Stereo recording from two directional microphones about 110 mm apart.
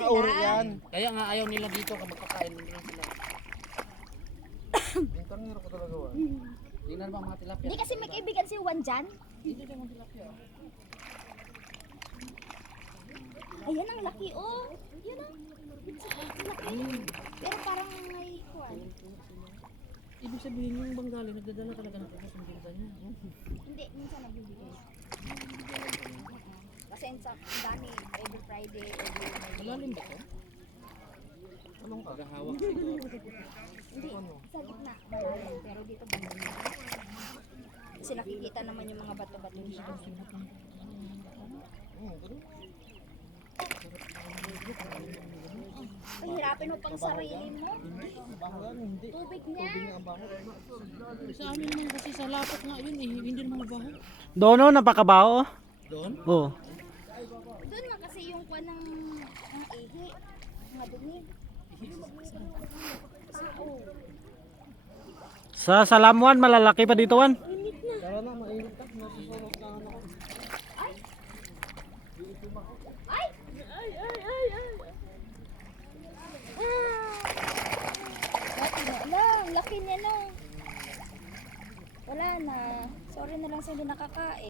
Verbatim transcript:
Uri yan. Kaya nga ayaw nila dito kapag magkakain din sila. Yung tangero ko talaga wa. Tingnan ba mga tilapia? Hindi kasi may kaibigan si Juan dyan. Dito din mga tilapia. Ayan ang laki oh. Yan ang laki. Pero parang may kuwan. Ibig sabihin yung Bengali nagdadala talaga ng pagkas ng ginta niya. Hindi, minsan nagbibigay. Kasi ang dami, every Friday, every Friday. Malalim ba ito? Anong kagahawak siguro? Hindi, sa gitna, malalim. Pero dito ba naman? Kasi nakikita naman yung mga bato-bato niya. Pahirapin mo pang sarili mo. Tubig niya. Sa amin naman kasi sa lapot nga yun eh. Hindi naman mabaho. Doon o, napakabaho? Doon? Oo. Doon nga kasi yung kuwan ng ihi. Mga dumi. Sa Salamuan, malalaki pa dito, Wan? Init na. Tara na, mainit ka. Nasusulog na ano. Ay! Ay! Ay, ay, ay, ay! Laki na lang, laki niya no. Wala na. Sorry na lang sa hindi nakakain.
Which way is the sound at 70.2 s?
35° right (ahead or behind).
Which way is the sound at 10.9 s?
5° right (ahead or behind).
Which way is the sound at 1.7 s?
Centre (ahead or behind).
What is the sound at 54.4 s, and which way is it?
Speech, 15° right (ahead or behind).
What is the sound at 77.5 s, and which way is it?
Splash, 5° left (ahead or behind).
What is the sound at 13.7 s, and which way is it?
Speech, 80° left.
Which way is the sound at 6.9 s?
45° left (ahead or behind).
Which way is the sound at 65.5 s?
15° right (ahead or behind).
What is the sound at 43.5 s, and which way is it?
Boat, 5° right (ahead or behind).